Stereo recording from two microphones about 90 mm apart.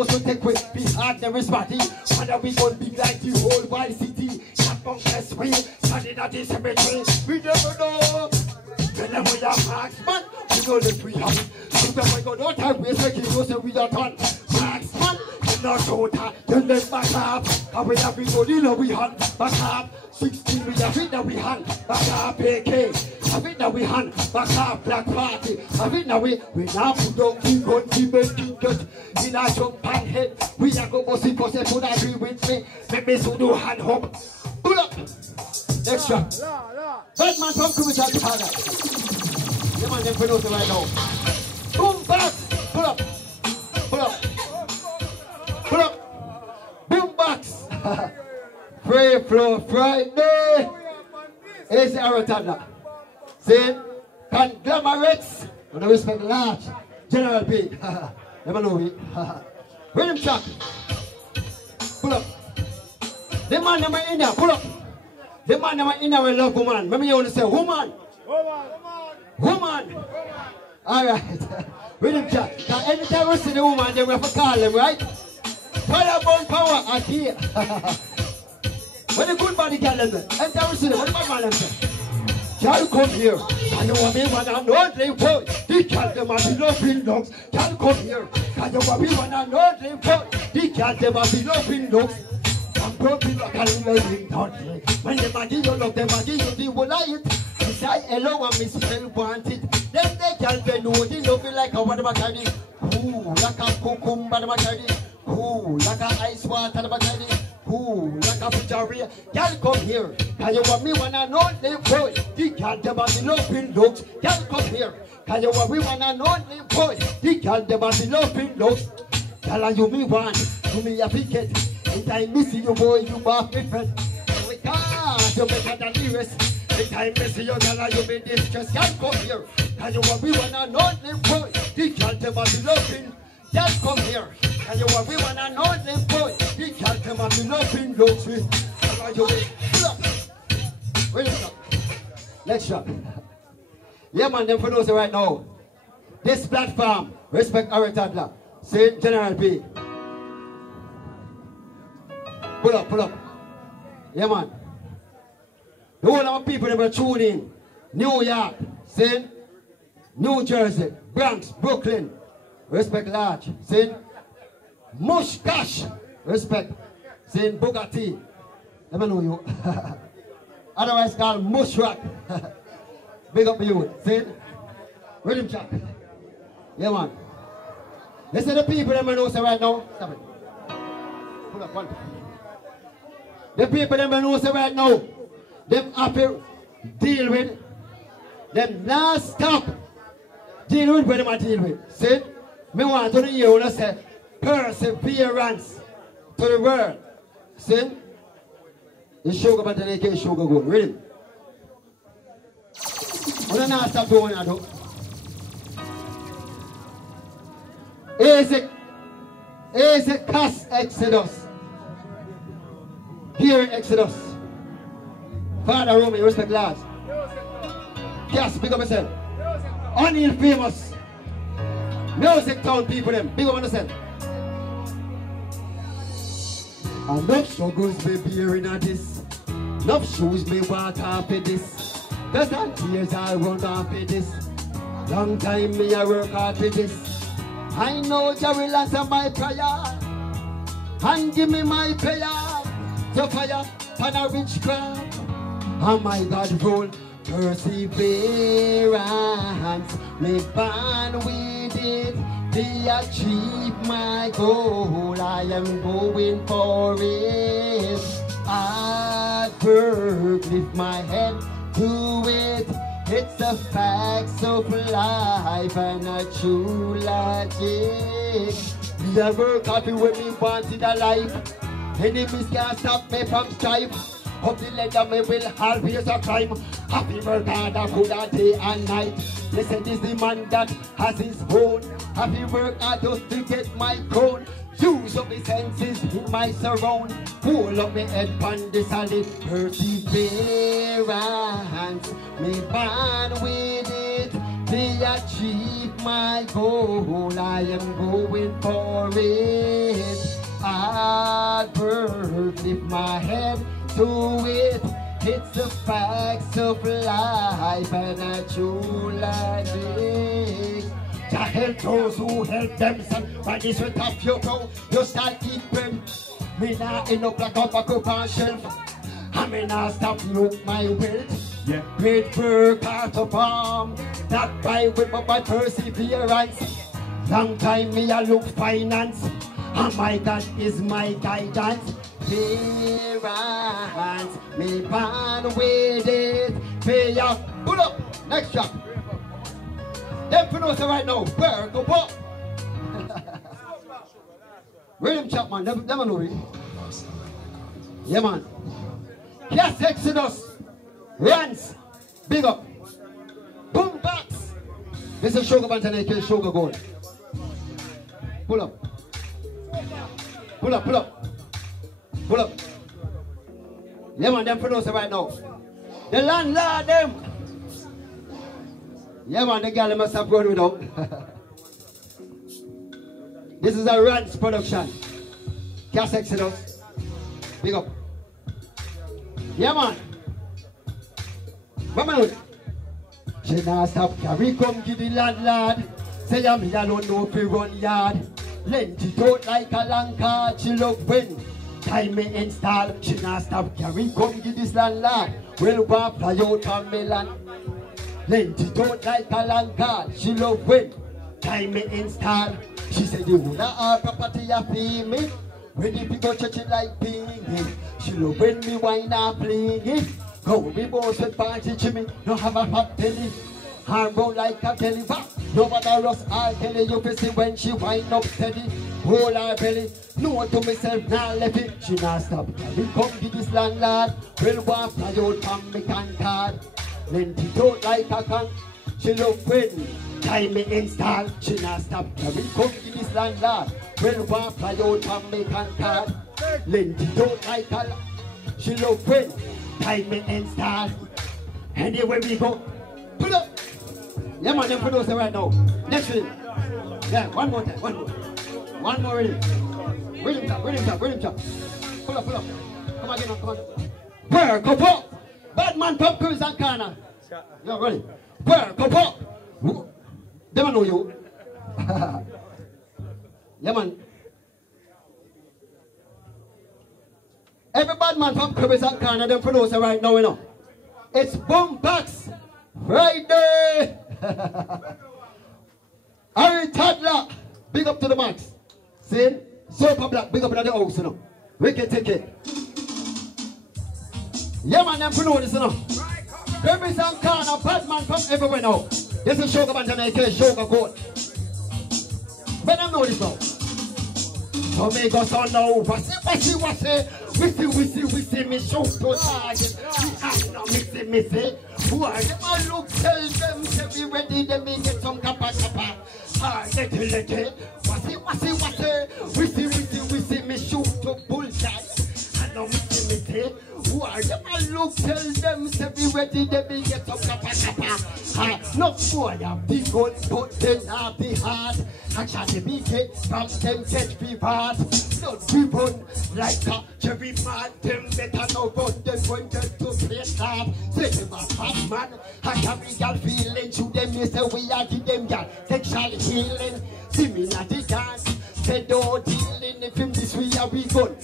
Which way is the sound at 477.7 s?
20° left (ahead or behind).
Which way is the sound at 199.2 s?
15° left (ahead or behind).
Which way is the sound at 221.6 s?
15° left (ahead or behind).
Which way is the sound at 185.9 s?
20° left (ahead or behind).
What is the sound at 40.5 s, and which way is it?
Music, 20° left (ahead or behind).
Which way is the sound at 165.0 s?
20° left (ahead or behind).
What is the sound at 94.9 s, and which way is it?
Speech, 20° left (ahead or behind).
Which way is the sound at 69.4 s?
20° left (ahead or behind).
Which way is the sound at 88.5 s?
20° left (ahead or behind).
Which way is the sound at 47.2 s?
20° left (ahead or behind).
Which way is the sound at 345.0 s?
15° left (ahead or behind).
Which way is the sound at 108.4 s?
20° left (ahead or behind).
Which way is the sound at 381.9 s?
15° left (ahead or behind).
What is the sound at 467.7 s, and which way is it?
Speech, 20° left (ahead or behind).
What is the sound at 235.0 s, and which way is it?
Speech, 15° left (ahead or behind).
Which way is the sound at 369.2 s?
15° left (ahead or behind).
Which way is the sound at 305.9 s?
10° left (ahead or behind).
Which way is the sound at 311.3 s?
15° left (ahead or behind).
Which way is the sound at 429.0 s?
20° left (ahead or behind).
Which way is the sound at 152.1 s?
20° left (ahead or behind).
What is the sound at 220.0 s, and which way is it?
A man's voice, 15° left (ahead or behind).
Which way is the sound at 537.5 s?
20° left (ahead or behind).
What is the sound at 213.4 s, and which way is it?
A man's voice, 15° left (ahead or behind).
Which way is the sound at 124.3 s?
20° left (ahead or behind).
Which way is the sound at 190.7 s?
20° left (ahead or behind).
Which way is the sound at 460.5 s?
15° left (ahead or behind).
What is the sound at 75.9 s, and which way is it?
Music, 20° left (ahead or behind).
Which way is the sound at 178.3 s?
15° left (ahead or behind).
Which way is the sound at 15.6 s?
20° left (ahead or behind).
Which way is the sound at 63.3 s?
20° left (ahead or behind).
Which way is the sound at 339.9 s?
15° left (ahead or behind).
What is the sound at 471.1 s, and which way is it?
A man's voice, 20° left (ahead or behind).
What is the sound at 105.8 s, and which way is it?
Speech, 15° left (ahead or behind).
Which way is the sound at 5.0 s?
20° left (ahead or behind).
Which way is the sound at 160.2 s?
20° left (ahead or behind).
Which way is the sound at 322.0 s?
15° left (ahead or behind).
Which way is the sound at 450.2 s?
15° left (ahead or behind).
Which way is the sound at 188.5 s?
15° left (ahead or behind).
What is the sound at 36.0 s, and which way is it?
Speech, 55° right (ahead or behind).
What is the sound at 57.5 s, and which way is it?
A man's voice, 20° left (ahead or behind).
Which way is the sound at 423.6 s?
15° left (ahead or behind).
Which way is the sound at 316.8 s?
15° left (ahead or behind).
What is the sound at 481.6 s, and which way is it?
Music, 20° left (ahead or behind).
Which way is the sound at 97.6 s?
15° left (ahead or behind).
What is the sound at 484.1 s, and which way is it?
Speech, 20° left (ahead or behind).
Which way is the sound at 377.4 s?
15° left (ahead or behind).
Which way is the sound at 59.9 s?
20° left (ahead or behind).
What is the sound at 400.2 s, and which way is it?
Speech, 20° left (ahead or behind).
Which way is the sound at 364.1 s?
15° left (ahead or behind).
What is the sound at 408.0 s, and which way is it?
Speech, 15° left (ahead or behind).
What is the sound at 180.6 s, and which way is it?
Music, 15° left (ahead or behind).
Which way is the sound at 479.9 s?
20° left (ahead or behind).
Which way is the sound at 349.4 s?
15° left (ahead or behind).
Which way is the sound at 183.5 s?
15° left (ahead or behind).